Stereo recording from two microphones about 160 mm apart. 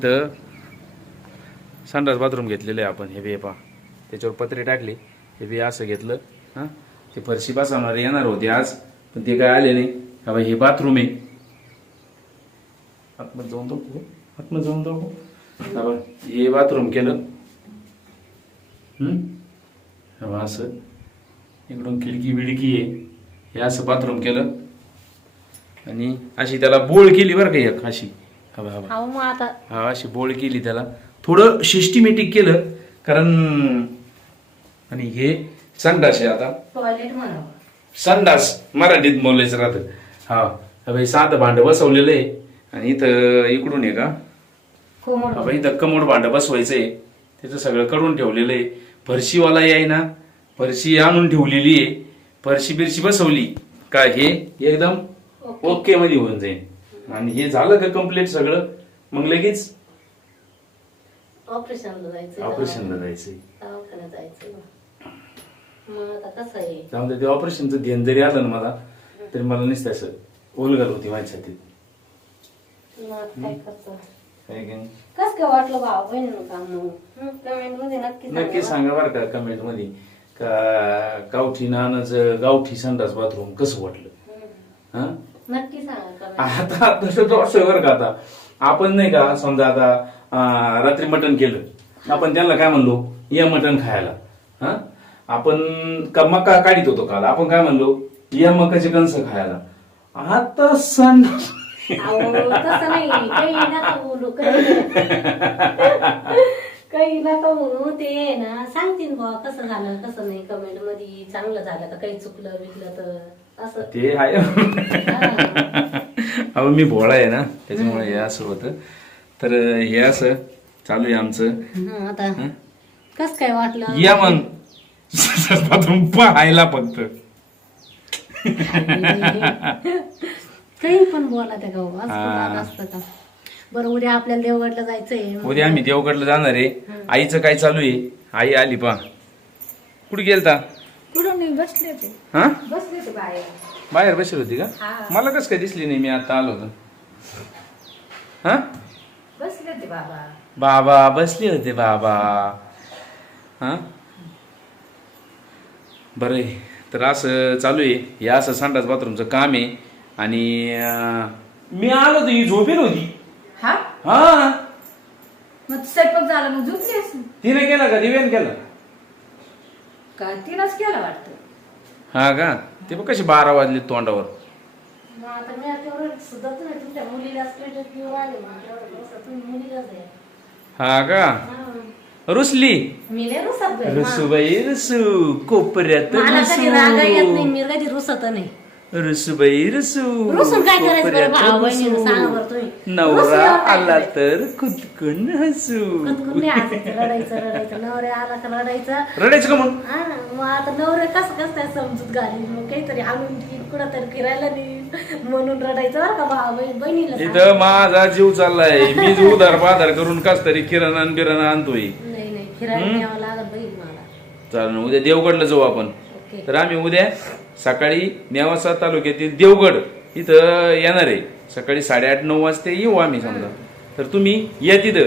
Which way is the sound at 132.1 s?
5° right (ahead or behind).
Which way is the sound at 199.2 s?
10° right (ahead or behind).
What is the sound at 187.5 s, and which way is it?
A woman's voice, 35° left (ahead or behind).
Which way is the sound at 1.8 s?
Centre (ahead or behind).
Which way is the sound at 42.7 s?
Centre (ahead or behind).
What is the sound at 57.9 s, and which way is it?
Speech, 15° left (ahead or behind).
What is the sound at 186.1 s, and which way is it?
A woman's voice, 15° left (ahead or behind).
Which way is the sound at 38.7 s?
Centre (ahead or behind).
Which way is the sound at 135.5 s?
Centre (ahead or behind).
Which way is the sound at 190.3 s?
30° left (ahead or behind).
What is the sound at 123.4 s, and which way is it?
Speech, 20° left (ahead or behind).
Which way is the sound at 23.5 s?
5° right (ahead or behind).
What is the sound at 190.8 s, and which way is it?
A woman's voice, 50° left (ahead or behind).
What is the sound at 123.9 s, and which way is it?
Speech, 5° right (ahead or behind).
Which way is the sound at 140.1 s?
Centre (ahead or behind).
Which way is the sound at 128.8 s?
5° right (ahead or behind).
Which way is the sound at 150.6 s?
5° right (ahead or behind).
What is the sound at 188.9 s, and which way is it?
Speech, 5° right (ahead or behind).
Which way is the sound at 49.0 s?
5° right (ahead or behind).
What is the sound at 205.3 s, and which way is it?
A woman's voice, 15° left (ahead or behind).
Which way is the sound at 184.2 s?
Centre (ahead or behind).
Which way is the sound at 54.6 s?
20° left (ahead or behind).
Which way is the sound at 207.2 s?
15° right (ahead or behind).